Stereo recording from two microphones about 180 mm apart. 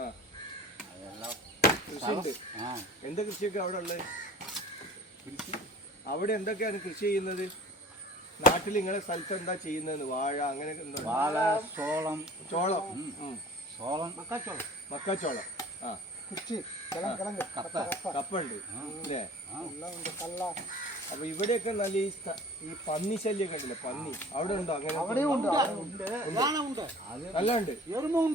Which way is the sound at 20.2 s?
15° left (ahead or behind).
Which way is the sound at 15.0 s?
45° left (ahead or behind).